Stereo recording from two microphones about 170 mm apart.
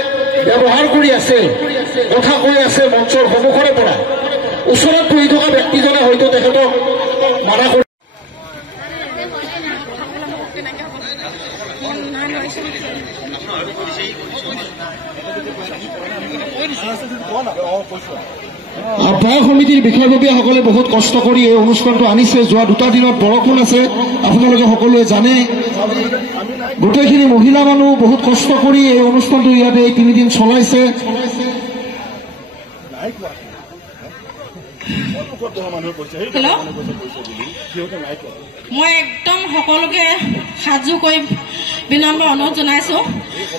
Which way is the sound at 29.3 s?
60° right (ahead or behind).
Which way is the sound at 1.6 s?
90° right.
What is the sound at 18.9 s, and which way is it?
A man's voice, 90° right.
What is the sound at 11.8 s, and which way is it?
Chatter, 90° right.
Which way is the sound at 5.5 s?
90° right.